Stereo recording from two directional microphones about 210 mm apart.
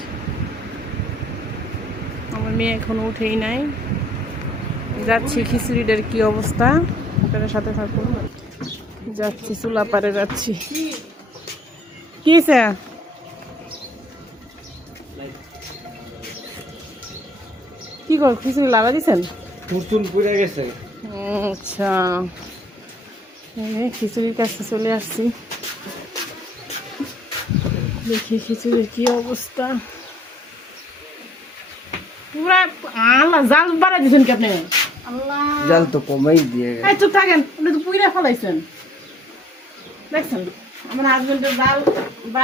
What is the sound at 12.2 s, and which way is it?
Speech, 20° right (ahead or behind).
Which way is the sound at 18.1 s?
15° right (ahead or behind).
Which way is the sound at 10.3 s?
20° right (ahead or behind).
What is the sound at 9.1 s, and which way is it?
Speech, 5° right (ahead or behind).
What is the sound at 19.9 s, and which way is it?
Speech, 35° right (ahead or behind).